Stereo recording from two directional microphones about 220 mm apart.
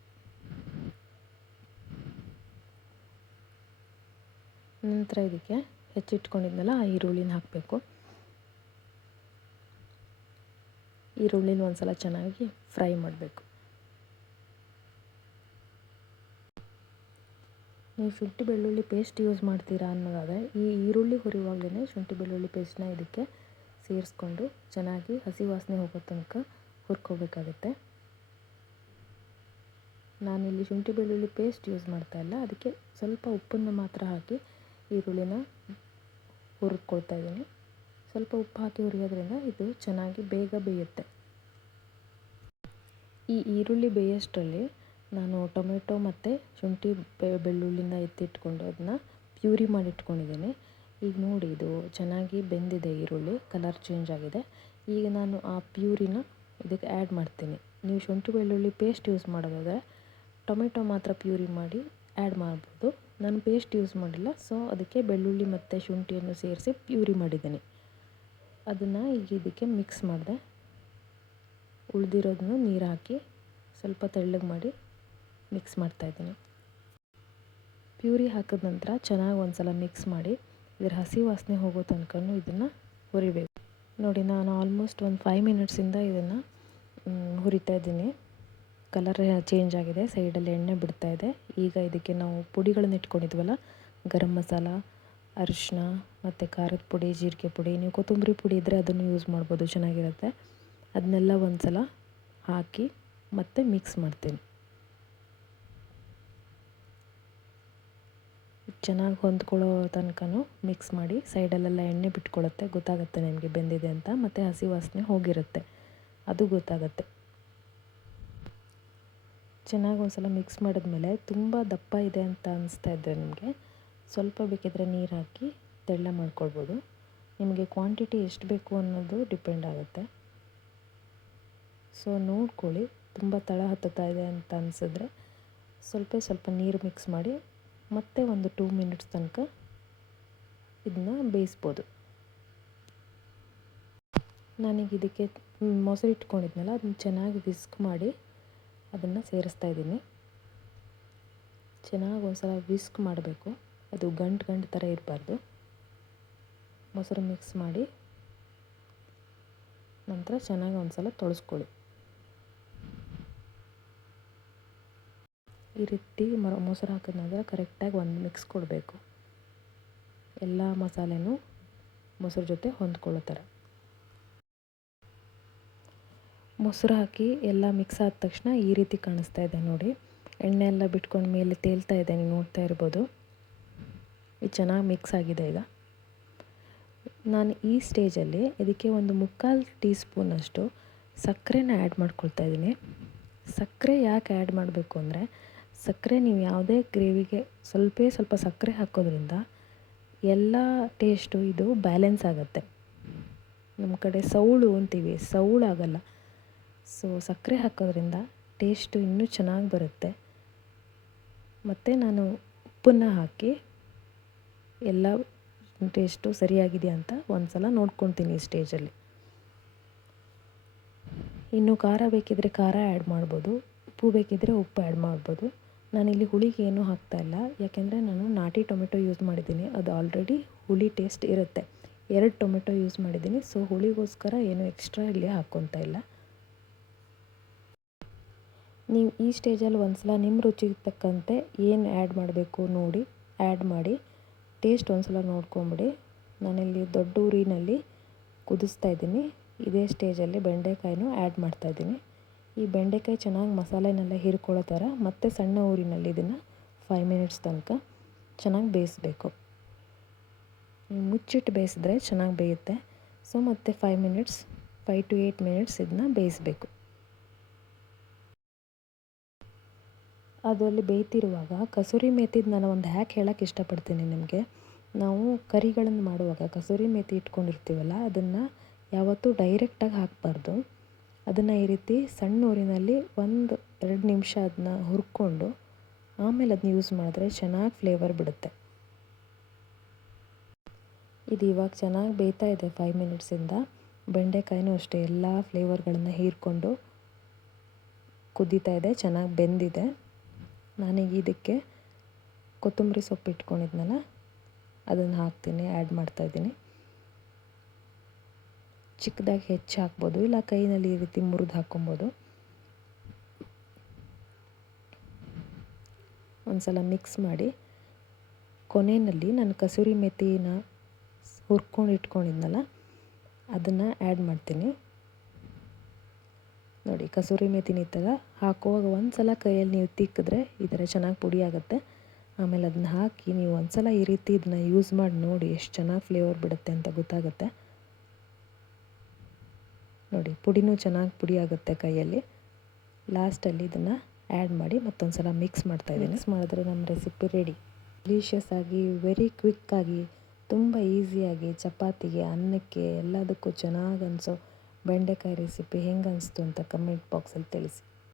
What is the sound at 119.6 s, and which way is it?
Speech, 25° left (ahead or behind).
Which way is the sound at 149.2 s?
20° left (ahead or behind).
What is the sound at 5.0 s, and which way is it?
Speech, 25° left (ahead or behind).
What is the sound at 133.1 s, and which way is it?
Speech, 25° left (ahead or behind).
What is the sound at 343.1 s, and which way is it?
Speech, 25° left (ahead or behind).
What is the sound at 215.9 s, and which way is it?
Speech, 30° left (ahead or behind).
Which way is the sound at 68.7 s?
25° left (ahead or behind).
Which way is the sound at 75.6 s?
25° left (ahead or behind).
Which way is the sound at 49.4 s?
25° left (ahead or behind).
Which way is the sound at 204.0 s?
30° left (ahead or behind).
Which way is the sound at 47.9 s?
25° left (ahead or behind).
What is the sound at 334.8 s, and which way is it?
Speech, 25° left (ahead or behind).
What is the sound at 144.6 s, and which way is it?
Speech, 20° left (ahead or behind).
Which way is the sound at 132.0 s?
25° left (ahead or behind).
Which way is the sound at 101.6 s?
30° left (ahead or behind).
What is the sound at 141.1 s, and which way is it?
Speech, 25° left (ahead or behind).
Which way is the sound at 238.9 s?
20° left (ahead or behind).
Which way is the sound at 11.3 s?
25° left (ahead or behind).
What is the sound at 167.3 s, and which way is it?
Speech, 20° left (ahead or behind).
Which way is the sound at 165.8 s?
25° left (ahead or behind).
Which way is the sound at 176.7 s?
30° left (ahead or behind).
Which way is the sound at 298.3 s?
20° left (ahead or behind).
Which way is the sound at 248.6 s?
20° left (ahead or behind).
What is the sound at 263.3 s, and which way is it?
Speech, 25° left (ahead or behind).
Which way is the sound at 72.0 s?
25° left (ahead or behind).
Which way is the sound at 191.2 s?
30° left (ahead or behind).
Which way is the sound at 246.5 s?
25° left (ahead or behind).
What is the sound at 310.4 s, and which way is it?
Speech, 25° left (ahead or behind).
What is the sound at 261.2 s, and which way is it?
Speech, 30° left (ahead or behind).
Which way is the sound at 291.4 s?
20° left (ahead or behind).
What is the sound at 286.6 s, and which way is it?
Speech, 25° left (ahead or behind).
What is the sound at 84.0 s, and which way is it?
A woman's voice, 25° left (ahead or behind).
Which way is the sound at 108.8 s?
30° left (ahead or behind).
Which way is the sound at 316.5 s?
25° left (ahead or behind).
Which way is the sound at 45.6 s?
25° left (ahead or behind).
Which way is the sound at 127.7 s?
25° left (ahead or behind).